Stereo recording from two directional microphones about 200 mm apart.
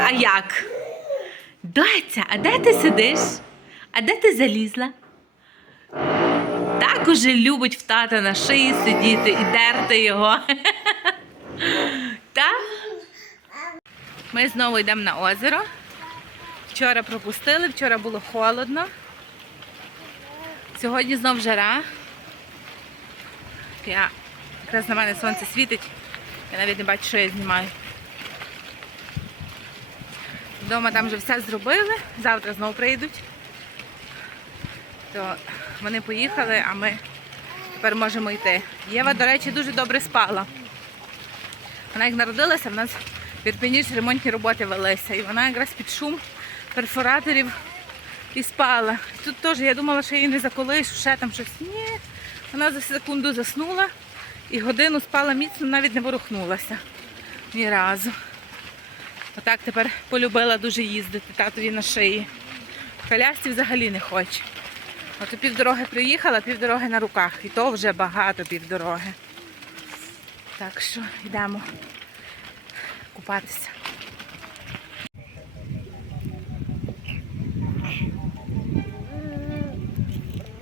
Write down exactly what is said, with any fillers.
А як? Доця, а де ти сидиш? А де ти залізла? Так уже любить в тата на шиї сидіти і дерти його. Так? Ми знову йдемо на озеро. Вчора пропустили, вчора було холодно. Сьогодні знов жара. Я, якраз на мене сонце світить. Я навіть не бачу, що я знімаю. Вдома там вже все зробили. Завтра знову прийдуть. То вони поїхали, а ми тепер можемо йти. Єва, до речі, дуже добре спала. Вона як народилася, в нас в Ірпені ж ремонтні роботи велися. І вона якраз під шум перфораторів і спала. Тут теж я думала, що її не заколишу, ще там щось. Ні. Вона за секунду заснула і годину спала міцно, навіть не ворухнулася. Ні разу. Отак тепер полюбила дуже їздити татові на шиї. В колясці взагалі не хоче. От півдороги приїхала, півдороги на руках. І то вже багато півдороги. Так що йдемо купатися.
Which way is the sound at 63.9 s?
10° left (ahead or behind).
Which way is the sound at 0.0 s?
5° left (ahead or behind).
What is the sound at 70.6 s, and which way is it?
Speech, 20° left (ahead or behind).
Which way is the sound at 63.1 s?
25° left (ahead or behind).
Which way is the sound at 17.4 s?
25° left (ahead or behind).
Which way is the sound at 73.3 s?
10° left (ahead or behind).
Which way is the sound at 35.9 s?
10° left (ahead or behind).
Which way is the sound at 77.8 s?
30° left (ahead or behind).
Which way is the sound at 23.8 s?
25° left (ahead or behind).